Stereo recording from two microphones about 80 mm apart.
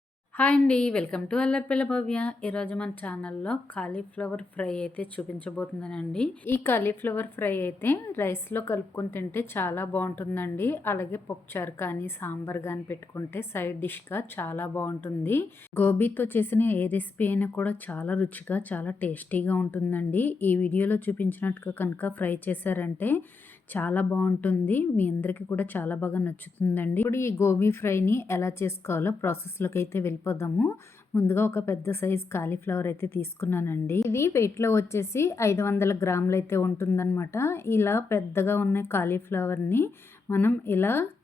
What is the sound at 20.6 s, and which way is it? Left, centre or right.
A woman's voice, left.